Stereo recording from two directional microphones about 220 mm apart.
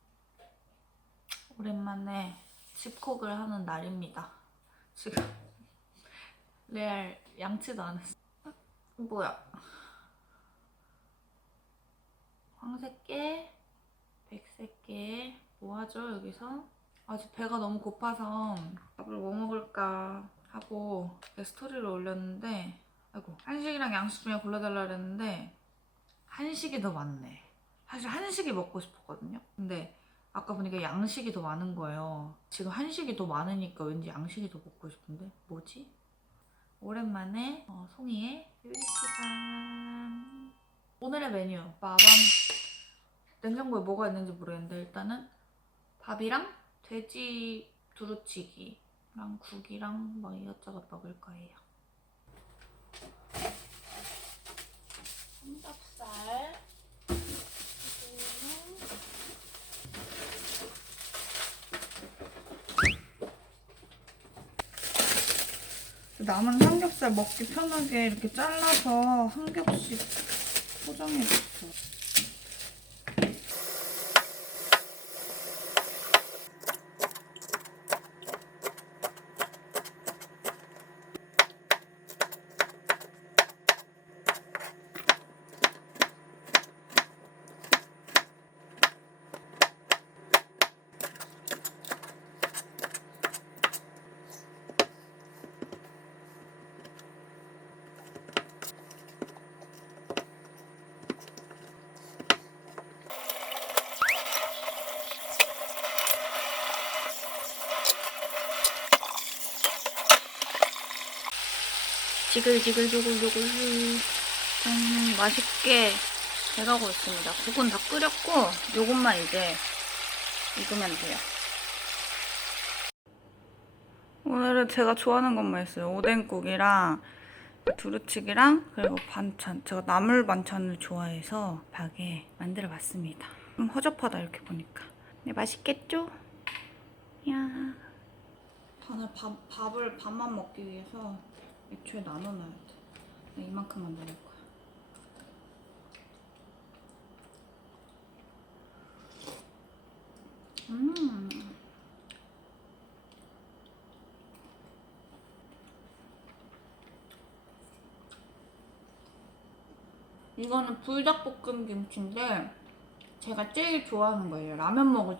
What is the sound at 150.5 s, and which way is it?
Speech, 20° right (ahead or behind).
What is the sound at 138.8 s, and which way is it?
Speech, 25° right (ahead or behind).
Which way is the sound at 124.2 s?
5° right (ahead or behind).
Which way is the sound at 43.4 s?
Centre (ahead or behind).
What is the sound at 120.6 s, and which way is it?
Speech, 5° right (ahead or behind).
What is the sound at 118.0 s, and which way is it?
Speech, centre (ahead or behind).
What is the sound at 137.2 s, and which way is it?
Speech, 5° right (ahead or behind).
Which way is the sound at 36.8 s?
5° right (ahead or behind).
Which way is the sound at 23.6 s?
Centre (ahead or behind).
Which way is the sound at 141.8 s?
25° right (ahead or behind).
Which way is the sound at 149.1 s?
15° right (ahead or behind).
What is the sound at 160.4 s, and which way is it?
Speech, 25° right (ahead or behind).